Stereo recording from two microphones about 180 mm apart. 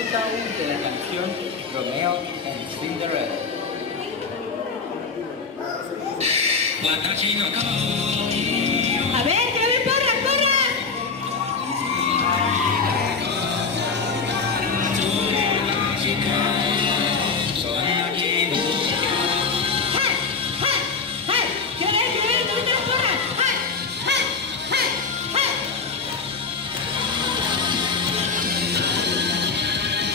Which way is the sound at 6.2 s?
35° right (ahead or behind).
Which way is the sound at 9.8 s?
35° right (ahead or behind).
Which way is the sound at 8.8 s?
35° right (ahead or behind).